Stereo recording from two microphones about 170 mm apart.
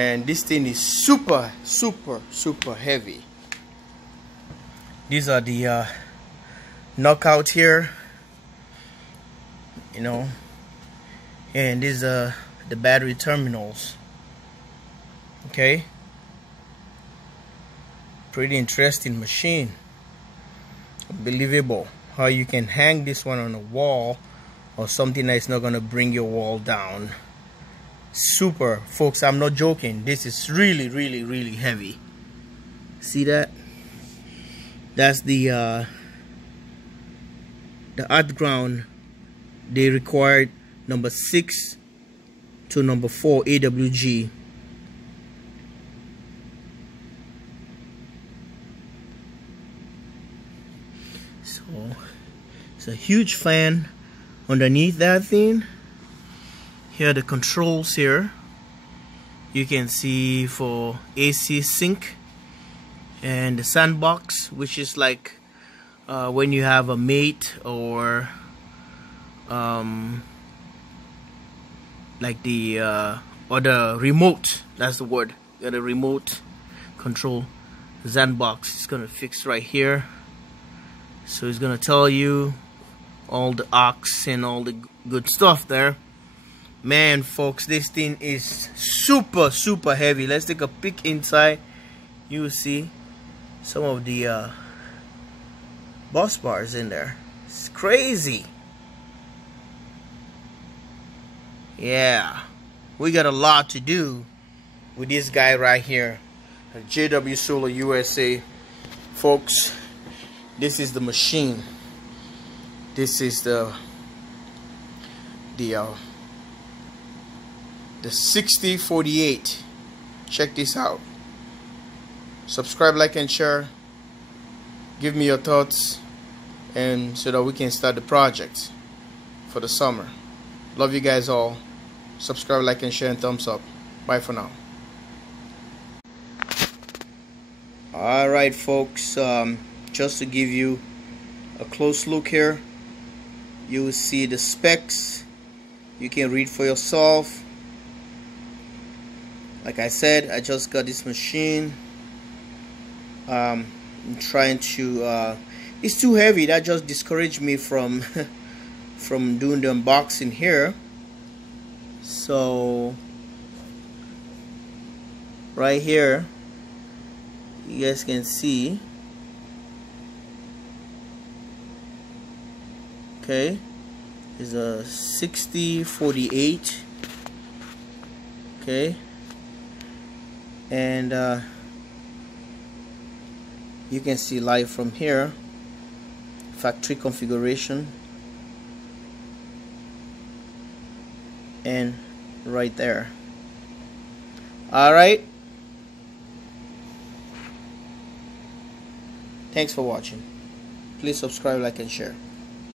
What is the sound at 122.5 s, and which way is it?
Speech, centre (ahead or behind).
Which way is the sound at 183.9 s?
Centre (ahead or behind).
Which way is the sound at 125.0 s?
Centre (ahead or behind).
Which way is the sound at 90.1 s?
5° left (ahead or behind).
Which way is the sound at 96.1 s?
15° left (ahead or behind).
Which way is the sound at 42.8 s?
10° right (ahead or behind).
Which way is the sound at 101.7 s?
10° right (ahead or behind).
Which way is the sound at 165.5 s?
Centre (ahead or behind).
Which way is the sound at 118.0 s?
Centre (ahead or behind).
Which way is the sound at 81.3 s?
5° right (ahead or behind).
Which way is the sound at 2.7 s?
10° left (ahead or behind).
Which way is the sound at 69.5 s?
5° right (ahead or behind).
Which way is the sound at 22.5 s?
15° left (ahead or behind).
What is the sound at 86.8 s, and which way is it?
Speech, centre (ahead or behind).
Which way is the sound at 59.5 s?
Centre (ahead or behind).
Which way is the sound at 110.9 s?
Centre (ahead or behind).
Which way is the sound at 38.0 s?
10° right (ahead or behind).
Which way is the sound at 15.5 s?
10° left (ahead or behind).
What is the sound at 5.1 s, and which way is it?
Speech, centre (ahead or behind).